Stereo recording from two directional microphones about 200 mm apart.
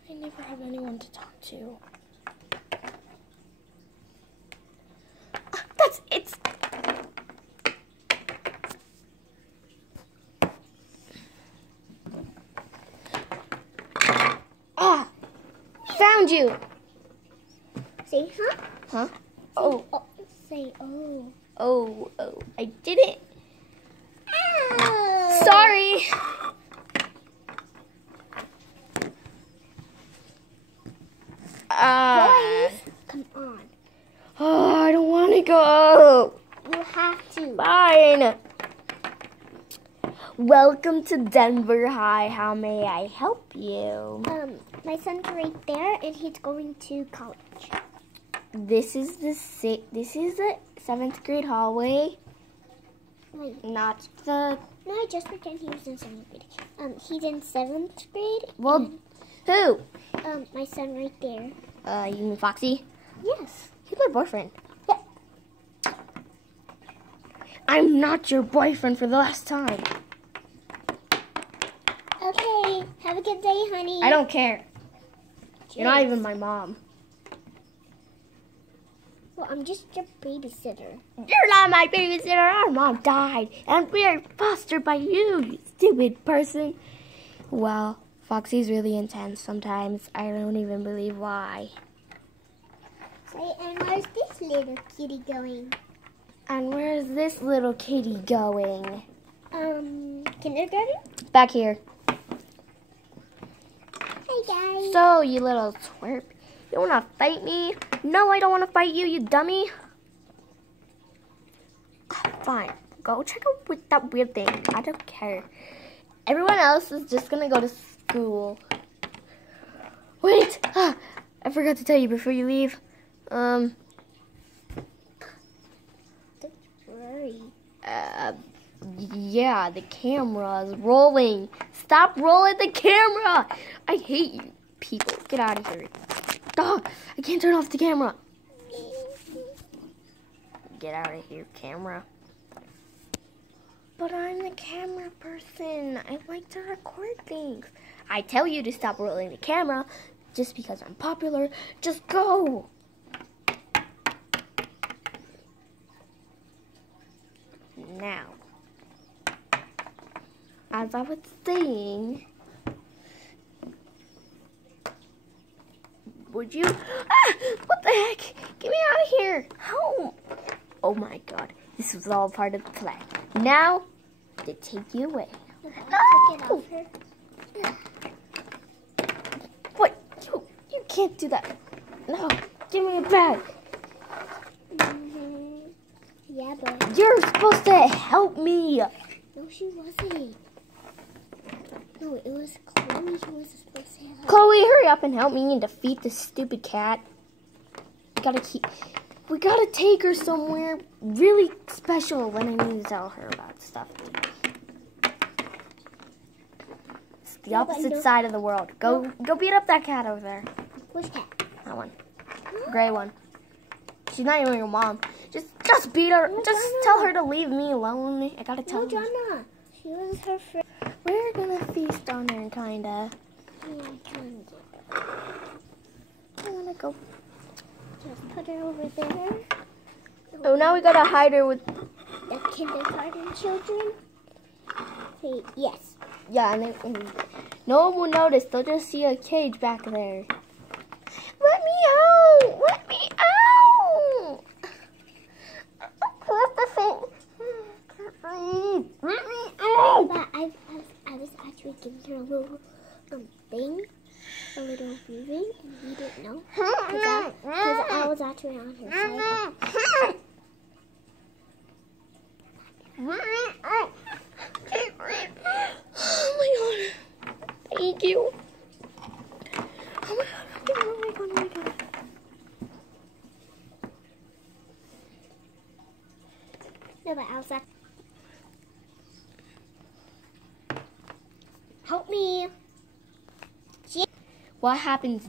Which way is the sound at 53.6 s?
35° left (ahead or behind).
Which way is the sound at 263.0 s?
5° left (ahead or behind).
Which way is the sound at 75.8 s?
15° left (ahead or behind).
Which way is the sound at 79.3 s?
40° left (ahead or behind).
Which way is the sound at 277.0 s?
40° left (ahead or behind).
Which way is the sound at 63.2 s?
15° left (ahead or behind).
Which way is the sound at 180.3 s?
20° left (ahead or behind).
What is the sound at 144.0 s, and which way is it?
A child's voice, centre (ahead or behind).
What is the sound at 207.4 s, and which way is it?
A woman's voice, 15° left (ahead or behind).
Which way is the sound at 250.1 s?
25° left (ahead or behind).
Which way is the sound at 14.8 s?
15° right (ahead or behind).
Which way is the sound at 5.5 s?
15° left (ahead or behind).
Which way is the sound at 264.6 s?
5° left (ahead or behind).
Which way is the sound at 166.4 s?
10° left (ahead or behind).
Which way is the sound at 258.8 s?
5° left (ahead or behind).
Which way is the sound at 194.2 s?
15° left (ahead or behind).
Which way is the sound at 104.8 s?
5° left (ahead or behind).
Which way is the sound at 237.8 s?
10° left (ahead or behind).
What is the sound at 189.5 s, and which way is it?
A child's voice, 40° left (ahead or behind).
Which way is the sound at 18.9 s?
20° right (ahead or behind).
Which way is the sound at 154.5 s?
40° right (ahead or behind).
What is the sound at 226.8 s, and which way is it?
Speech, 15° left (ahead or behind).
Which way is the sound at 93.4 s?
45° left (ahead or behind).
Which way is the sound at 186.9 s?
15° left (ahead or behind).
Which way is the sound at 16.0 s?
20° right (ahead or behind).